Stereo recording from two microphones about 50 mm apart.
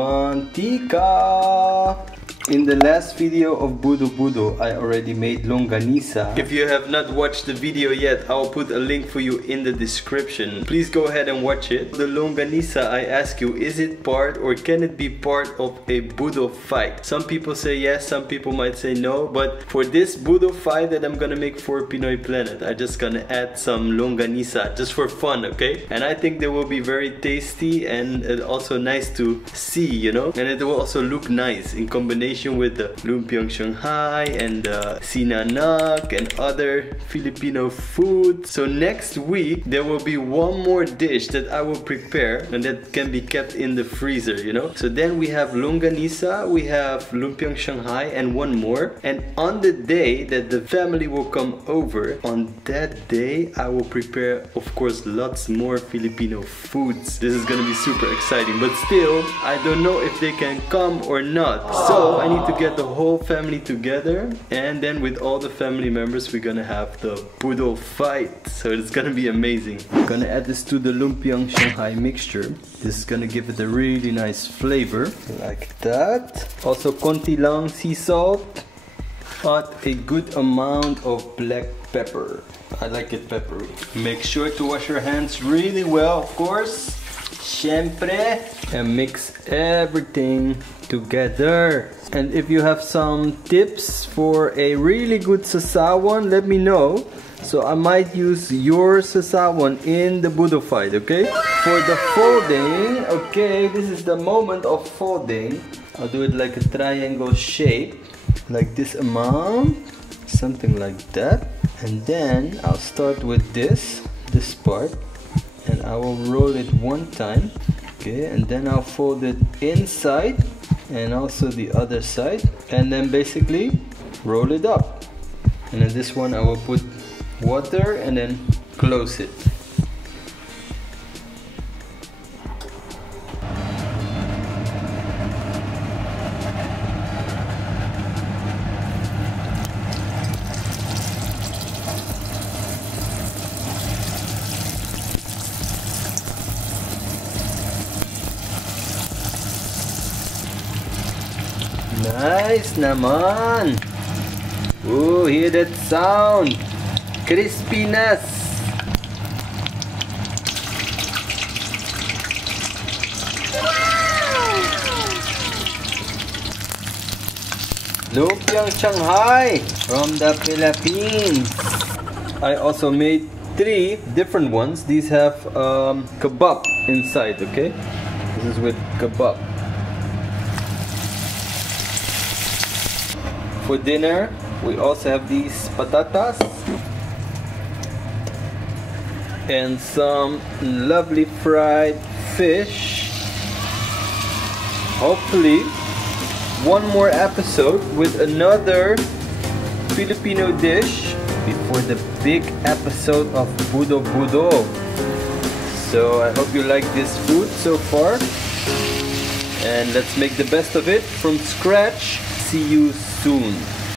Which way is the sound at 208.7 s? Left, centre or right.
Centre.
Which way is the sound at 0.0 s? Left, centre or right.
Left.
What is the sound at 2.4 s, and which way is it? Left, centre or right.
Speech, centre.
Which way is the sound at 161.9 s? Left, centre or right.
Centre.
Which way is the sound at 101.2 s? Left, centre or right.
Centre.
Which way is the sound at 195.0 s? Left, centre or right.
Centre.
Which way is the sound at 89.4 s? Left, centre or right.
Right.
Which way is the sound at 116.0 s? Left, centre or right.
Centre.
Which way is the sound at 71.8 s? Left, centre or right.
Right.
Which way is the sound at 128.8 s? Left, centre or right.
Centre.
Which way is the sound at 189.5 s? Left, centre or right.
Centre.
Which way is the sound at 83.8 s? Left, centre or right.
Centre.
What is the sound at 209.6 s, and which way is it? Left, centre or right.
Speech, centre.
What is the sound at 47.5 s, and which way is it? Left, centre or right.
Speech, centre.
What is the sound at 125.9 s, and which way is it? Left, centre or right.
Speech, centre.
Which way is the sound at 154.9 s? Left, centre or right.
Centre.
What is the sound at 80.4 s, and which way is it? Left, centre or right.
Speech, left.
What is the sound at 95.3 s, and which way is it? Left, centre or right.
Speech, right.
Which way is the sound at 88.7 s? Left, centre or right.
Centre.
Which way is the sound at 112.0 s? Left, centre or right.
Centre.